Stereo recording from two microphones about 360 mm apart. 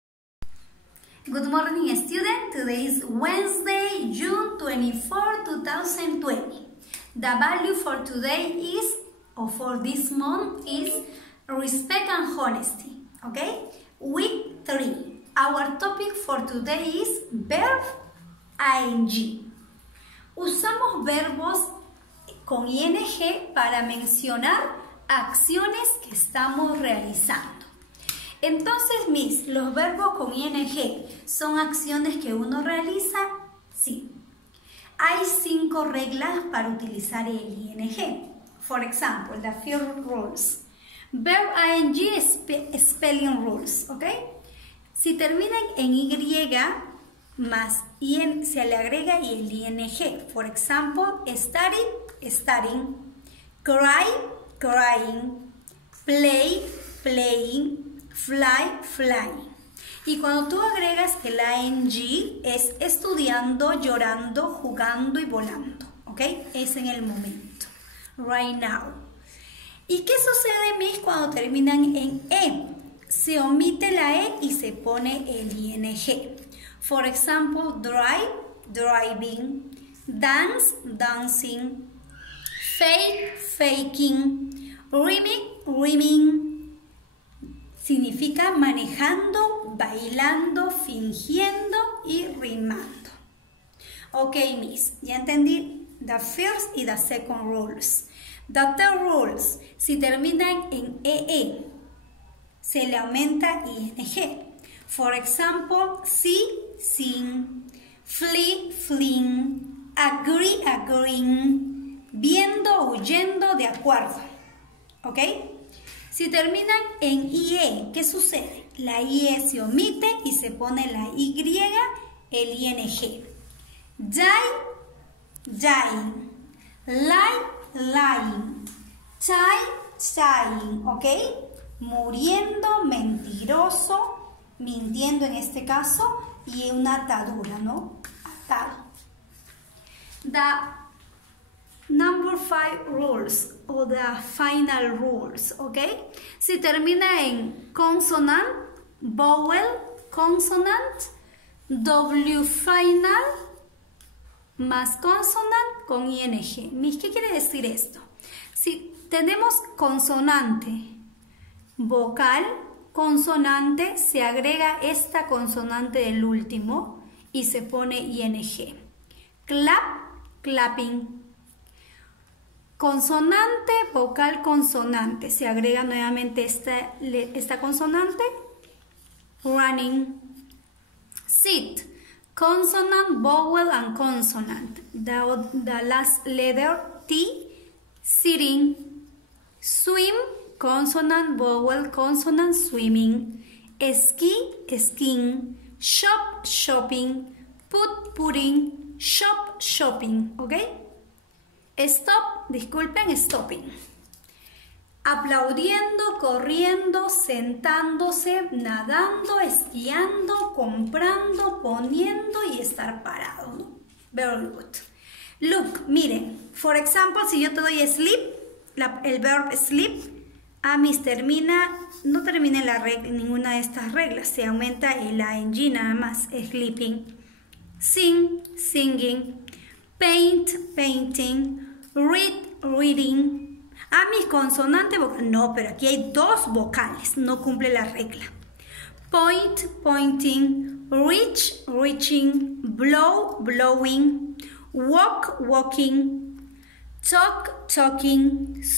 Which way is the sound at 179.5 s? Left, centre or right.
Left.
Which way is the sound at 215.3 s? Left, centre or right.
Left.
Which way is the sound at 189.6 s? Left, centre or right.
Left.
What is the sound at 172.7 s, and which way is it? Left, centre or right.
A woman's voice, left.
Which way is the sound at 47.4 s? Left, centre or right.
Left.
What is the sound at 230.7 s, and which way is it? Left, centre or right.
A woman's voice, left.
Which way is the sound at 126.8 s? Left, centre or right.
Left.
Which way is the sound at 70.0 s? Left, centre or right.
Left.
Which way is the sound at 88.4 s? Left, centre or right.
Left.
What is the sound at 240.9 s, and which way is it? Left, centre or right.
A woman's voice, left.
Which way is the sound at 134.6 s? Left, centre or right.
Left.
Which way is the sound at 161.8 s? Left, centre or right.
Left.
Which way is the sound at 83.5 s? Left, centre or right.
Left.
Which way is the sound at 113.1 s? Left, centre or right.
Left.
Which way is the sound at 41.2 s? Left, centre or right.
Centre.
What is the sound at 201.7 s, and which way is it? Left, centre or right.
Speech, left.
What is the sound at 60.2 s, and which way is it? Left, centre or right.
A woman's voice, left.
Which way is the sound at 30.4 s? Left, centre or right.
Centre.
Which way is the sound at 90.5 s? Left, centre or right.
Left.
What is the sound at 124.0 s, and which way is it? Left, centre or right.
A woman's voice, left.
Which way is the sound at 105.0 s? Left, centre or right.
Left.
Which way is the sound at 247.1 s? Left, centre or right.
Left.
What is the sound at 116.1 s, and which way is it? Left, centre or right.
A woman's voice, left.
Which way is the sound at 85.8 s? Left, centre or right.
Left.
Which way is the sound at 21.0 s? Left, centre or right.
Centre.